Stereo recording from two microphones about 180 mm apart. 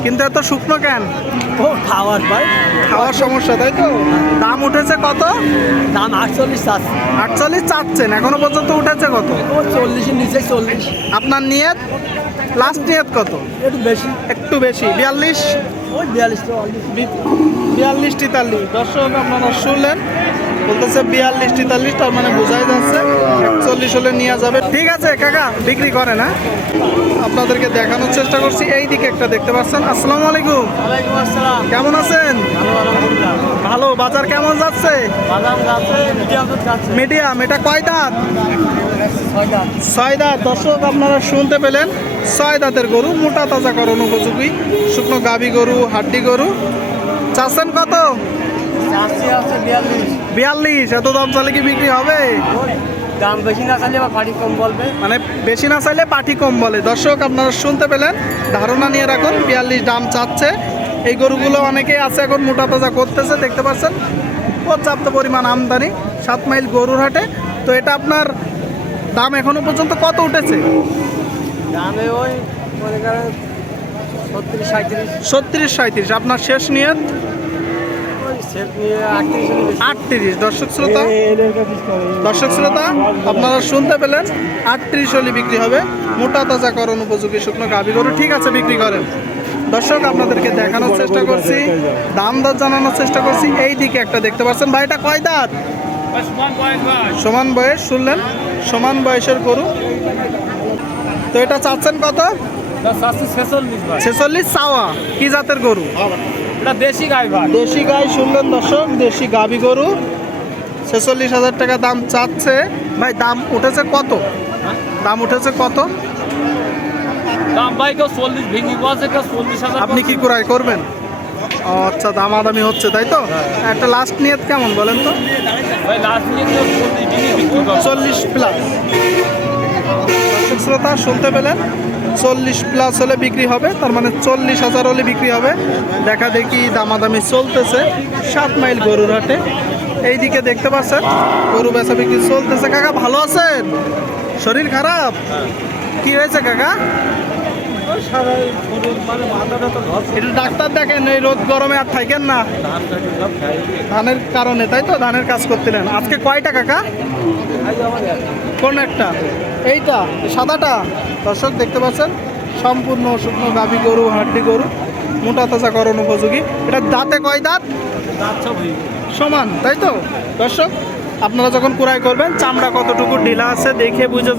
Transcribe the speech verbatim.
কিন্তু এত শুকনো কেন? ও খাওয়ার ভাই, খাওয়ার সমস্যা তাই তো। দাম উঠেছে কত? দাম আটচল্লিশ চাচ্ছে। আটচল্লিশ চাচ্ছেন, এখনো পর্যন্ত উঠেছে কত? ও চল্লিশের নিচে চল্লিশ। আপনার নিয়ত লাস্ট নিয়ত কত? একটু বেশি, একটু বেশি বিয়াল্লিশ। ওই বিয়াল্লিশ বিয়াল্লিশ তেতাল্লিশ। দর্শক আপনারা শুনলেন, বলতেছে বিয়াল্লিশ তেতাল্লিশ, তার মানে বোঝাই যাচ্ছে একচল্লিশ হলে নিয়ে যাবে। ঠিক আছে কাকা, বিক্রি করে না, আপনাদেরকে দেখানোর চেষ্টা করছি। এই দিকে একটা দেখতে পাচ্ছেন। আসসালামু আলাইকুম। ওয়ালাইকুম আসসালাম। কেমন আছেন? ভালো। বাজার কেমন যাচ্ছে? মিডিয়াম। এটা কয় দাঁত? ছয় দাঁত। দর্শক আপনারা শুনতে পেলেন, ছয় দাঁতের গরু, মোটা তাজাকরণ উপযোগী শুকনো গাভী গরু, হাড্ডি গরু। চাচ্ছেন কত? বিয়াল্লিশ। এত দাম চাইলে কি বিক্রি হবে? দাম বেশি না চাইলে পাটি কম বলবে, মানে বেশি না চাইলে পাটি কম বলে। দর্শক আপনারা শুনতে পেলেন, ধারণা নিয়ে রাখুন, বিয়াল্লিশ দাম চাচ্ছে। এই গরুগুলো অনেকেই আছে এখন মোটা তাজা করতেছে, দেখতে পাচ্ছেন পর্যাপ্ত পরিমাণ আমদানি সাত মাইল গরুর হাটে। তো এটা আপনার দাম এখনো পর্যন্ত কত উঠেছে? দামে ওই ছত্রিশ সাঁত্রিশ। ছত্রিশ সাঁত্রিশ। আপনার শেষ নিয়ত? আটত্রিশ। দর্শক শ্রোতা দর্শক শ্রোতা আপনারা শুনতে পেলেন, আটত্রিশ হলে বিক্রি হবে, মোটা তাজাকরণ উপযোগী শুকনো গাভী গরু। ঠিক আছে, বিক্রি করেন। দর্শক আপনাদেরকে দেখানোর চেষ্টা করছি, দাম দর জানানোর চেষ্টা করছি। এই দিকে একটা দেখতে পাচ্ছেন ভাই, এটা কয় দাঁত? সমান বয়স। শুনলেন, সমান বয়সের গরু। তো এটা চাচ্ছেন কত? ছেচল্লিশ চাওয়া। কি জাতের গরু? এটা দেশি গাই ভাই। দেশি গাই। শুনলেন দর্শক, দেশি গাভী গরু, ছেচল্লিশ হাজার টাকা দাম চাচ্ছে ভাই। দাম উঠেছে কত? দাম উঠেছে কত? দাম ভাই কেউ চল্লিশ ভেঙে বলছে, কেউ চল্লিশ হাজার। আপনি কি ক্রয় করবেন? ও আচ্ছা, দামাদামি হচ্ছে তাই তো। একটা লাস্ট নিয়ত কেমন বলেন তো? ভাই লাস্ট নিয়ত চল্লিশ প্লাস। শ্রোতা শুনতে পেলেন, চল্লিশ প্লাস হলে বিক্রি হবে, তার মানে চল্লিশ হাজার হলে বিক্রি হবে। দেখা দেখি দামাদামি চলতেছে সাত মাইল গরুর হাটে। এই দিকে দেখতে পাচ্ছেন গরু বেচা বিক্রি চলতেছে। কাকা ভালো আছেন? শরীর খারাপ? কি হয়েছে কাকা? একটু ডাক্তার দেখেন, এই রোদ গরমে আর থাকেন না, ধানের কারণে তাই তো। ধানের কাজ করছিলেন। আজকে কয়টা কাকা? কোন একটা? এইটা সাদাটা। দর্শক দেখতে পাচ্ছেন, সম্পূর্ণ শুকনো গাভী গরু, হাড্ডি গরু, মোটা তাজাকরণ উপযোগী। এটা দাঁতে কয় দাঁত? সমান তাই তো। দর্শক আপনারা যখন ক্রয় করবেন, চামড়া কতটুকু ঢিলা আছে দেখে বুঝে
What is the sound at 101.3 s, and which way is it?
Speech, 10° left (ahead or behind).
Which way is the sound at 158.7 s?
25° left (ahead or behind).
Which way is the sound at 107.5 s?
10° right (ahead or behind).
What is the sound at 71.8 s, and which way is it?
Speech, centre (ahead or behind).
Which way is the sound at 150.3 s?
25° left (ahead or behind).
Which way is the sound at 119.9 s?
20° left (ahead or behind).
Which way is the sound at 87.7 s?
10° left (ahead or behind).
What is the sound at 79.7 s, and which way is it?
Speech, 10° left (ahead or behind).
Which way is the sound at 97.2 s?
20° left (ahead or behind).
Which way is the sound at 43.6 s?
10° left (ahead or behind).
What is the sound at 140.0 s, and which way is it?
Speech, 15° left (ahead or behind).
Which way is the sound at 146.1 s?
20° left (ahead or behind).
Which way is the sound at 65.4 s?
10° left (ahead or behind).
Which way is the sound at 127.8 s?
25° left (ahead or behind).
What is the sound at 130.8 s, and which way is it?
Speech, 10° left (ahead or behind).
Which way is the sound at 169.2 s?
30° left (ahead or behind).